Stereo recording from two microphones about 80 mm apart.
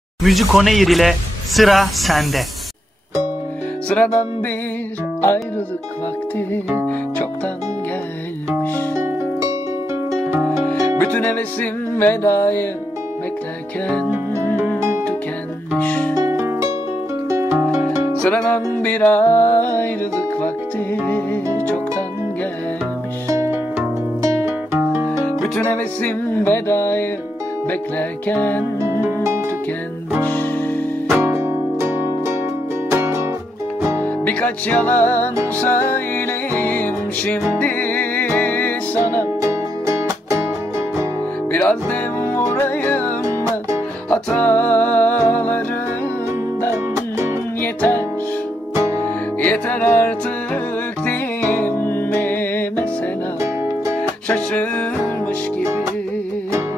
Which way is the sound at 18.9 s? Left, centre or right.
Left.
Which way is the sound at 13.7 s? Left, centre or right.
Centre.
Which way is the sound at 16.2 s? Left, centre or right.
Right.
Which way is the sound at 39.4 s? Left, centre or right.
Right.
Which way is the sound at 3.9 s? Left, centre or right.
Left.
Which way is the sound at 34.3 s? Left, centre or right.
Centre.